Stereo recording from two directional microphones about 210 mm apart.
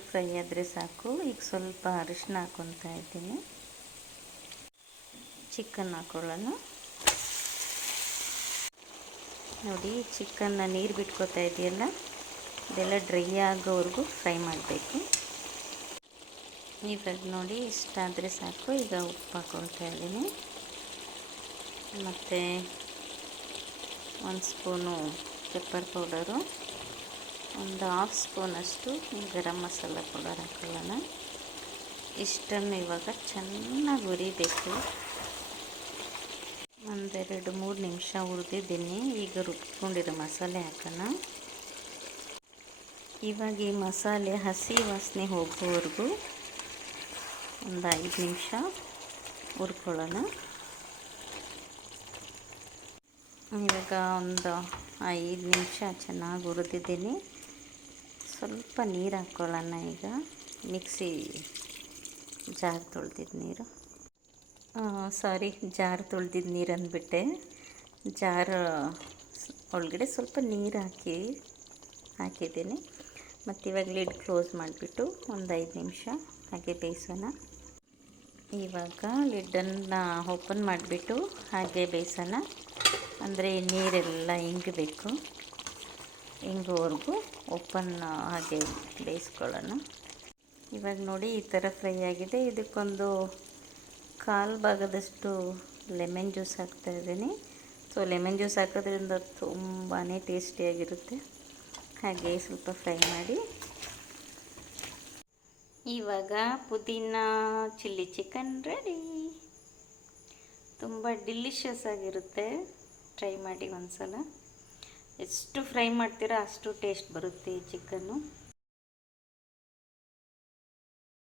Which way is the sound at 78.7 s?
5° right (ahead or behind).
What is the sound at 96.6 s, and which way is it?
Speech, 5° right (ahead or behind).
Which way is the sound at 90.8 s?
10° right (ahead or behind).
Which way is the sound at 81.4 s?
5° left (ahead or behind).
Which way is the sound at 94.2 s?
10° right (ahead or behind).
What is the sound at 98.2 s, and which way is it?
Speech, 10° right (ahead or behind).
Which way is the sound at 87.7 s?
Centre (ahead or behind).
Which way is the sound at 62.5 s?
Centre (ahead or behind).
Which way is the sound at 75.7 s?
5° right (ahead or behind).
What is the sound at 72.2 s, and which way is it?
A woman's voice, 10° right (ahead or behind).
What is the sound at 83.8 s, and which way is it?
Speech, 5° left (ahead or behind).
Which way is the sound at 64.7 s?
15° right (ahead or behind).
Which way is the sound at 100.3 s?
45° right (ahead or behind).